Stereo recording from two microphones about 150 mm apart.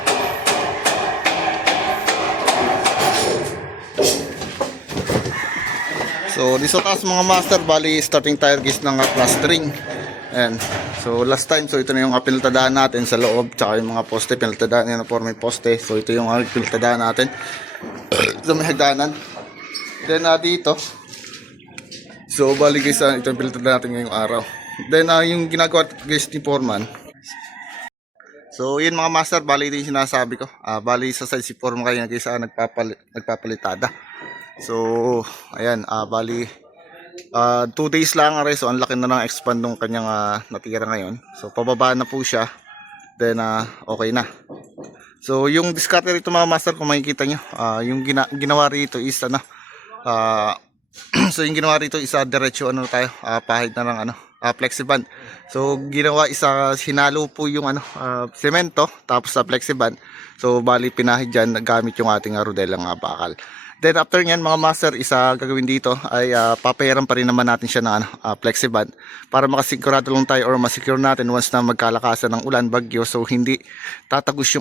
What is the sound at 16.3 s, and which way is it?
Speech, 5° left (ahead or behind).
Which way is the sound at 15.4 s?
25° left (ahead or behind).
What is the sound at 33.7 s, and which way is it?
Speech, 15° left (ahead or behind).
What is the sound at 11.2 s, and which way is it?
A man's voice, 20° left (ahead or behind).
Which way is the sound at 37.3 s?
5° left (ahead or behind).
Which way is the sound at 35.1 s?
5° left (ahead or behind).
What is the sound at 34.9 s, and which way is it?
Speech, 5° right (ahead or behind).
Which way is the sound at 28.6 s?
Centre (ahead or behind).